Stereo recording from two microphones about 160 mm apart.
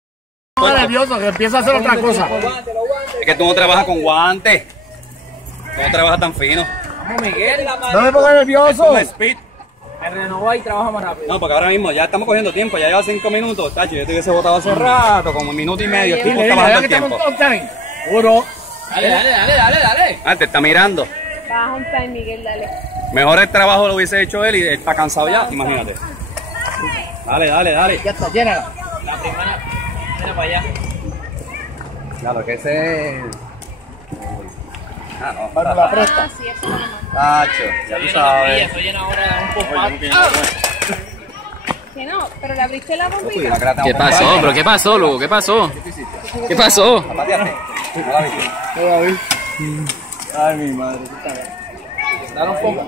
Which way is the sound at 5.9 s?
25° left (ahead or behind).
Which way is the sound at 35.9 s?
50° left (ahead or behind).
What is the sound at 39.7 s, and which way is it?
Speech, 25° right (ahead or behind).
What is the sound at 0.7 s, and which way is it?
Speech, 10° left (ahead or behind).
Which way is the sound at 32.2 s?
60° right (ahead or behind).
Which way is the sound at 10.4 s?
15° left (ahead or behind).